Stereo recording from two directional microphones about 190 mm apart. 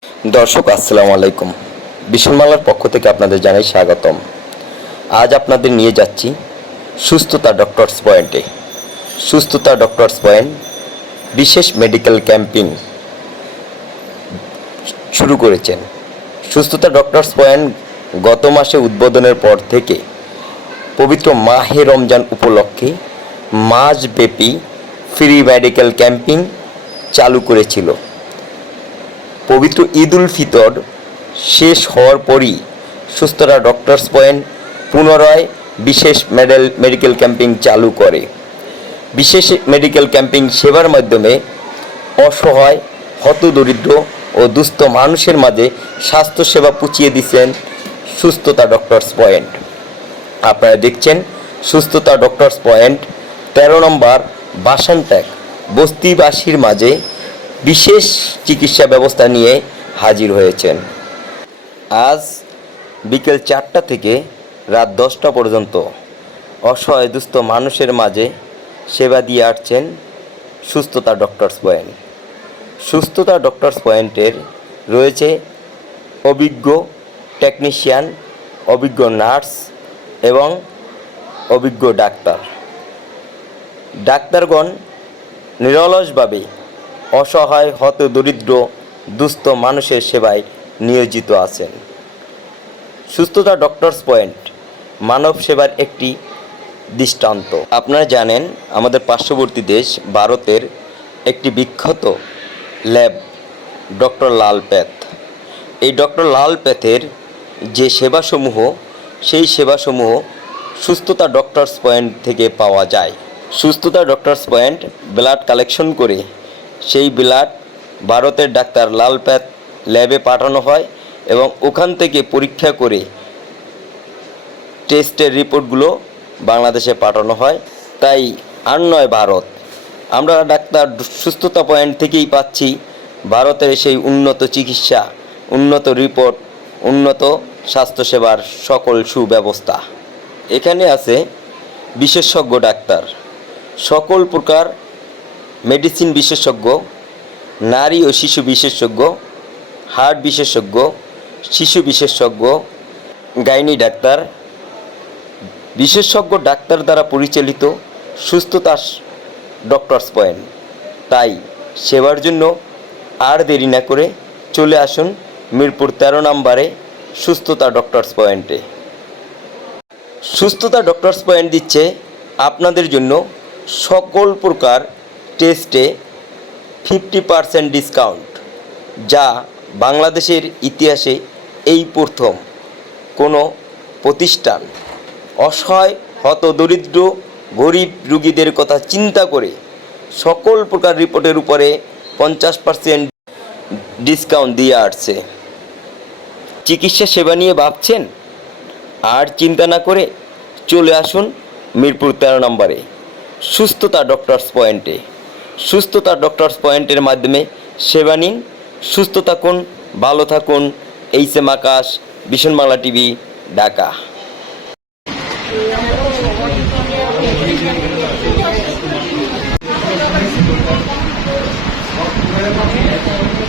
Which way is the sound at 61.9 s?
25° left (ahead or behind).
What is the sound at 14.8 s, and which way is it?
Speech, 25° left (ahead or behind).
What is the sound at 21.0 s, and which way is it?
Speech, 25° left (ahead or behind).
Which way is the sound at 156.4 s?
25° left (ahead or behind).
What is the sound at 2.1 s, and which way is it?
Speech, 25° left (ahead or behind).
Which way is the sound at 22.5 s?
25° left (ahead or behind).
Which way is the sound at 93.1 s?
20° left (ahead or behind).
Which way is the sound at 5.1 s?
25° left (ahead or behind).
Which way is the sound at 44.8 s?
20° left (ahead or behind).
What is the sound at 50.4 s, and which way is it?
A man's voice, 25° left (ahead or behind).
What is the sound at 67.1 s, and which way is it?
A man's voice, 20° left (ahead or behind).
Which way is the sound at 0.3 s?
30° left (ahead or behind).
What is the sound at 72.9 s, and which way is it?
A man's voice, 20° left (ahead or behind).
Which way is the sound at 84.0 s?
20° left (ahead or behind).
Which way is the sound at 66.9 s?
20° left (ahead or behind).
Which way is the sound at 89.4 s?
15° left (ahead or behind).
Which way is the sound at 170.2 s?
20° left (ahead or behind).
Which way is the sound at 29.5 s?
25° left (ahead or behind).